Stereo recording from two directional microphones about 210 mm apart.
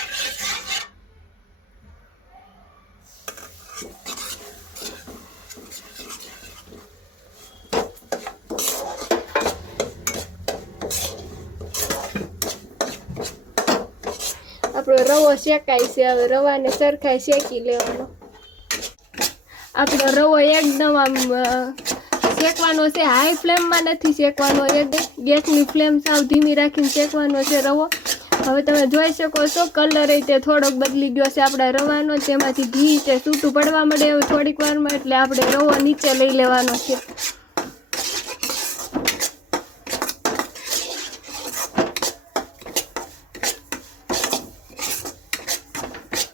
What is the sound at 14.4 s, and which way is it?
Dishes, 20° right (ahead or behind).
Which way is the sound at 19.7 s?
15° left (ahead or behind).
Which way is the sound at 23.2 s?
15° left (ahead or behind).